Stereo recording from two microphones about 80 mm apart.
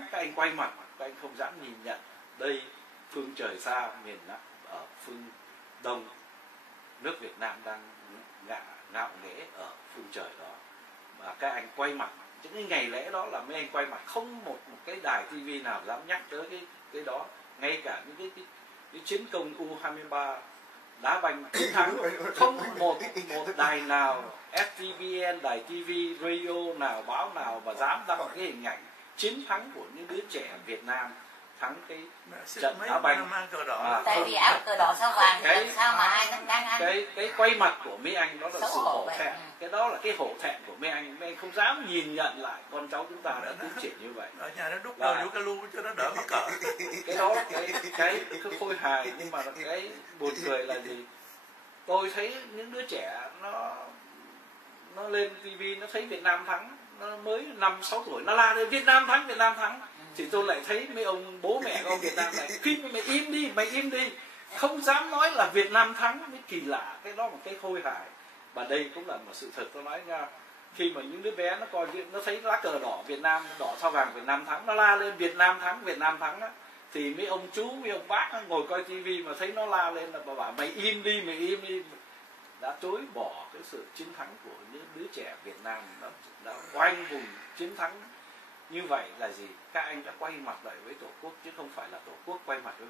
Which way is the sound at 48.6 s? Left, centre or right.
Right.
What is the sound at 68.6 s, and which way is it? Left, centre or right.
Speech, centre.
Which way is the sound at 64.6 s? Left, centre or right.
Right.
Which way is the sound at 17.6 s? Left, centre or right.
Right.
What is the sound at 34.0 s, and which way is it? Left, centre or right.
Speech, centre.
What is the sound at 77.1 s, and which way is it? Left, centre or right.
A man's voice, centre.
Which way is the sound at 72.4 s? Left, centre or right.
Right.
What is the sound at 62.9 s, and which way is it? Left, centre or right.
Speech, right.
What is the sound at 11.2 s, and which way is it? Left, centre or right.
A man's voice, centre.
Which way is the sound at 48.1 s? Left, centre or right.
Centre.